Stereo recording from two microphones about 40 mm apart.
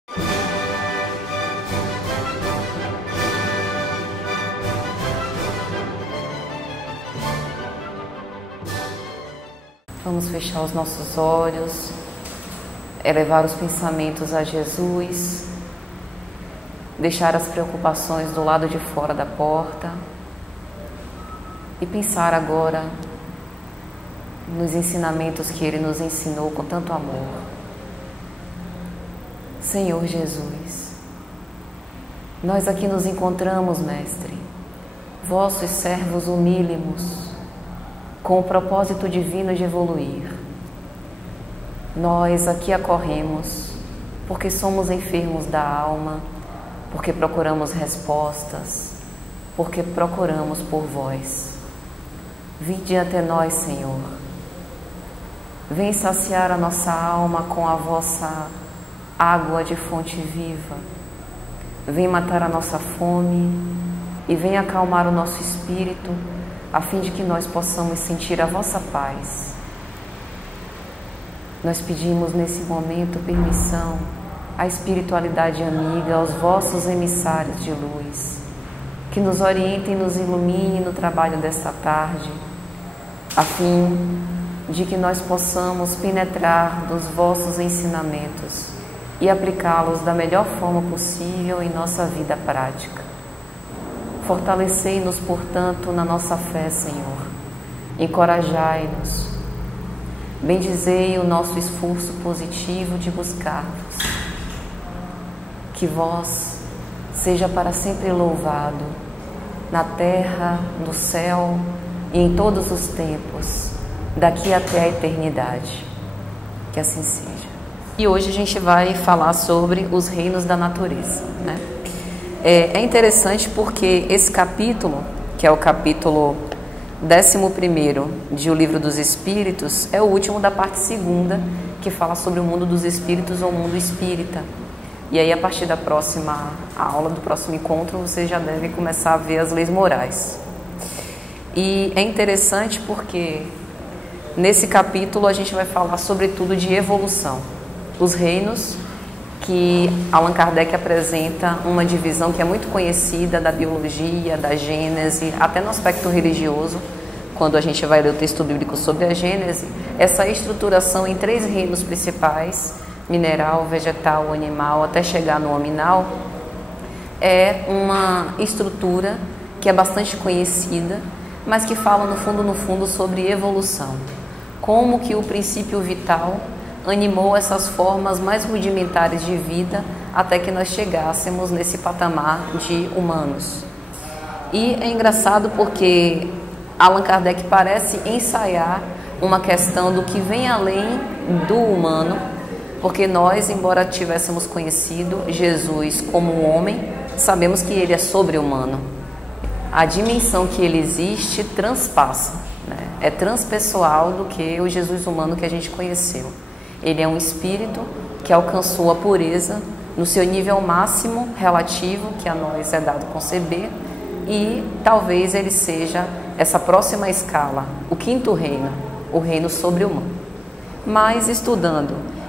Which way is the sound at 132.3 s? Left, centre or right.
Left.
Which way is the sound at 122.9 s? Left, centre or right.
Left.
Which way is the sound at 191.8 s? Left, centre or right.
Centre.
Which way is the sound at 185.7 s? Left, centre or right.
Centre.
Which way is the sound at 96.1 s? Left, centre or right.
Left.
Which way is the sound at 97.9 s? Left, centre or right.
Centre.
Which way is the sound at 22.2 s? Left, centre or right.
Centre.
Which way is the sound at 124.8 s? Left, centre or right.
Left.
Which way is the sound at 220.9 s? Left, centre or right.
Left.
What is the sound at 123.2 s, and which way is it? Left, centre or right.
A woman's voice, left.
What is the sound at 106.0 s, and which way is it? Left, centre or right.
Speech, right.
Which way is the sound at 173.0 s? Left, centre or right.
Left.